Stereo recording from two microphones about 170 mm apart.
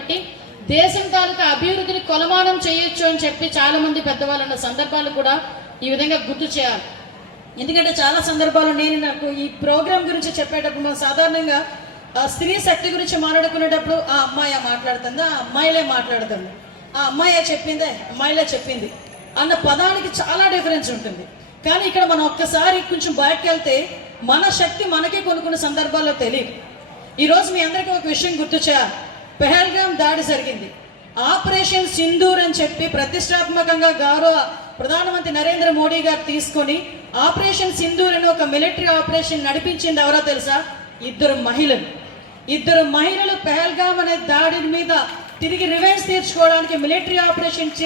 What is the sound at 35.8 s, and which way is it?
A woman's voice, 55° left (ahead or behind).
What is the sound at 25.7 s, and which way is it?
A woman's voice, 60° left (ahead or behind).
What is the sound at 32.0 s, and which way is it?
A woman's voice, 60° left (ahead or behind).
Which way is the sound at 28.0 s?
60° left (ahead or behind).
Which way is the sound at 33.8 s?
60° left (ahead or behind).